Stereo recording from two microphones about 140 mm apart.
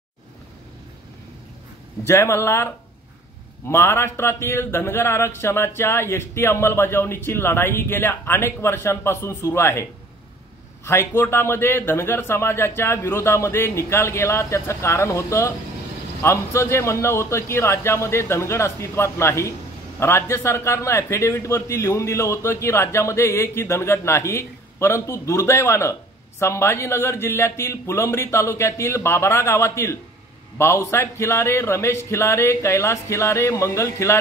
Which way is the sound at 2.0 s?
20° left (ahead or behind).